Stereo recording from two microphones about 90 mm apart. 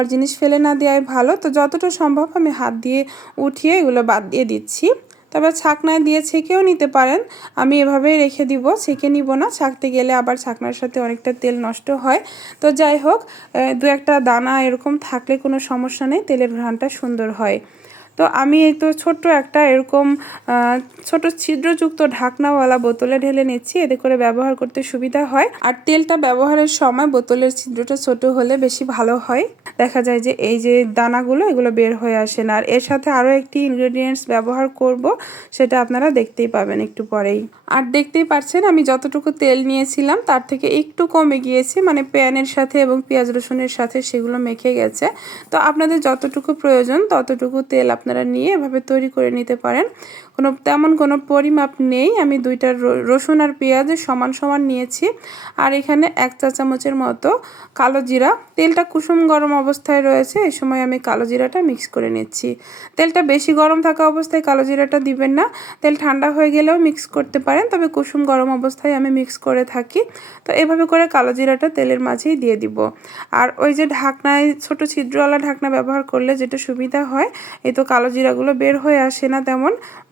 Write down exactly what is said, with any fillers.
জিনিস ফেলে না দেওয়াই ভালো। তো যতটা সম্ভব আমি হাত দিয়ে উঠিয়ে এগুলো বাদ দিয়ে দিচ্ছি। তবে ছাকনায় দিয়ে ছেঁকেও নিতে পারেন, আমি এভাবেই রেখে দিব, ছেঁকে নিব না, ছাকতে গেলে আবার ছাকনার সাথে অনেকটা তেল নষ্ট হয়। তো যাই হোক, দু একটা দানা এরকম থাকলে কোনো সমস্যা নেই, তেলের ঘ্রাণটা সুন্দর হয়। তো আমি এই তো ছোট্ট একটা এরকম ছোট ছিদ্রযুক্ত ঢাকনাওয়ালা বোতলে ঢেলে নিচ্ছি, এতে করে ব্যবহার করতে সুবিধা হয়। আর তেলটা ব্যবহারের সময় বোতলের ছিদ্রটা ছোট হলে বেশি ভালো হয়, দেখা যায় যে এই যে দানাগুলো এগুলো বের হয়ে আসে না। আর এর সাথে আরও একটি ইনগ্রেডিয়েন্টস ব্যবহার করব, সেটা আপনারা দেখতেই পাবেন একটু পরেই। আর দেখতেই পাচ্ছেন আমি যতটুকু তেল নিয়েছিলাম তার থেকে একটু কমে গিয়েছে, মানে প্যানের সাথে এবং পেঁয়াজ রসুনের সাথে সেগুলো মেখে গেছে। তো আপনাদের যতটুকু প্রয়োজন ততটুকু তেল আপনারা নিয়ে এভাবে তৈরি করে নিতে পারেন, কোনো তেমন কোনো পরিমাপ নেই। আমি দুইটা রসুন আর পেঁয়াজের সমান সমান নিয়েছি। আর এখানে এক চা চামচের মতো কালো জিরা, তেলটা কুসুম গরম অবস্থায় রয়েছে, এই সময় আমি কালো জিরাটা মিক্স করে নিচ্ছি। তেলটা বেশি গরম থাকা অবস্থায় কালো জিরাটা দিবেন না, তেল ঠান্ডা হয়ে গেলেও মিক্স করতে পারেন, তবে কুসুম গরম অবস্থায় আমি মিক্স করে থাকি। তো এভাবে করে কালো জিরাটা তেলের মাঝেই দিয়ে দিব। আর ওই যে ঢাকনায় ছোট ছিদ্রওয়ালা ঢাকনা ব্যবহার করলে যেটা সুবিধা হয়, এই তো কালো জিরাগুলো বের হয়ে আসে না তেমন,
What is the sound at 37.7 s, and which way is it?
A woman's voice, 60° right (ahead or behind).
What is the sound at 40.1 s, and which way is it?
Speech, 45° right (ahead or behind).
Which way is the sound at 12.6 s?
40° right (ahead or behind).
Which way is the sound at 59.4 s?
30° right (ahead or behind).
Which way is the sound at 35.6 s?
30° right (ahead or behind).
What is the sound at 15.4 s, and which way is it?
Speech, 20° right (ahead or behind).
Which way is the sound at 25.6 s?
85° right.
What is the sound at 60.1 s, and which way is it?
Speech, 35° right (ahead or behind).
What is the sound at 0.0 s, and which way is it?
Speech, 40° right (ahead or behind).